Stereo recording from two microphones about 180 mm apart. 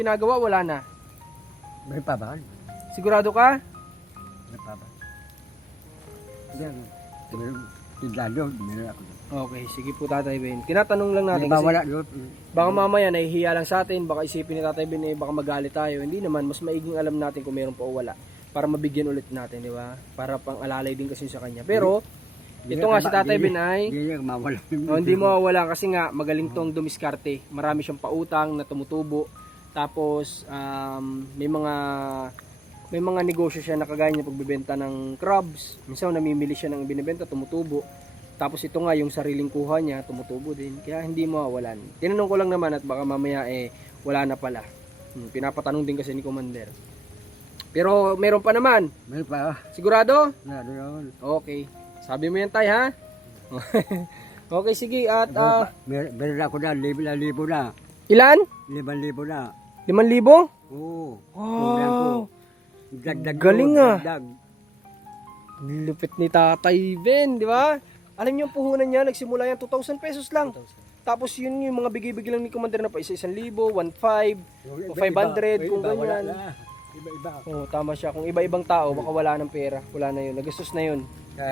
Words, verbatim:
Ginagawa, wala na. Meron pa ba? Sigurado ka? Meron pa ba? Hindi, meron. Tidlalo, meron ako. Okay, sige po Tatay Ben. Tinatanong lang natin kasi wala, baka mamaya nahihiya lang sa atin, baka isipin ni Tatay Ben eh, baka magalit tayo. Hindi naman, mas maiging alam natin kung meron pa o wala. Para mabigyan ulit natin, di ba? Para pang alalay din kasi sa kanya. Pero, ito nga si Tatay Ben ay oh, hindi mawawala kasi nga magaling tong dumiskarte. Marami siyang pautang na tumutubo. Tapos um, may mga may mga negosyo siya na kagaya niya pagbebenta ng crabs. Minsan namimili siya ng binebenta, tumutubo. Tapos ito nga yung sariling kuha niya, tumutubo din. Kaya hindi mawawalan. Tinanong ko lang naman at baka mamaya eh wala na pala. Hmm, pinapatanong din kasi ni Commander. Pero meron pa naman. Meron pa. Sigurado? Meron. Okay. Sabi mo yan Tay ha? Okay sige at uh, Mer meron ako na libo libo na. Ilan? Liban libo na. Liman libo? Oo. Oh. Dagdag galing ah. Dagdag. Lupit ni Tatay Ben, di ba? Alam niyo yung puhunan niya nagsimula yan two thousand pesos lang. two thousand. Tapos yun yung mga bigay-bigay lang ni Commander na pa isa isang libo, one five, five hundred kung ganyan. Iba-iba. Oh, tama siya. Kung iba-ibang tao baka wala ng pera, wala na yun. Nagastos na yun.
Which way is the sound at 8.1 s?
20° left (ahead or behind).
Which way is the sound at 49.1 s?
5° left (ahead or behind).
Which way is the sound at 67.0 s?
25° right (ahead or behind).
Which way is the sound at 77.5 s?
Centre (ahead or behind).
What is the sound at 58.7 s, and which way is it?
A man's voice, 15° left (ahead or behind).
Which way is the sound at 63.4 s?
10° right (ahead or behind).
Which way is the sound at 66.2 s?
50° right (ahead or behind).